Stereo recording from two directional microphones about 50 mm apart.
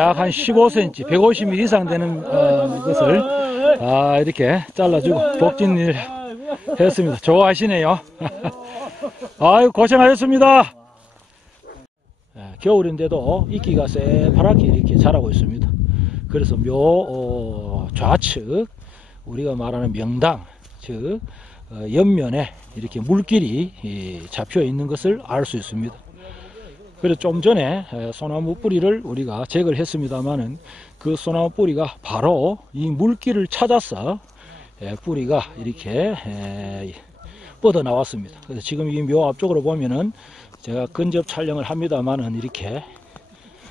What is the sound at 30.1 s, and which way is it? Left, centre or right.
Speech, centre.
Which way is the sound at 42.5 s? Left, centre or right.
Centre.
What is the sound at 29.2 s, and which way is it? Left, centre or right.
Speech, right.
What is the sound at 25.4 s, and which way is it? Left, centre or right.
Speech, right.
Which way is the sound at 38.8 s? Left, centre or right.
Centre.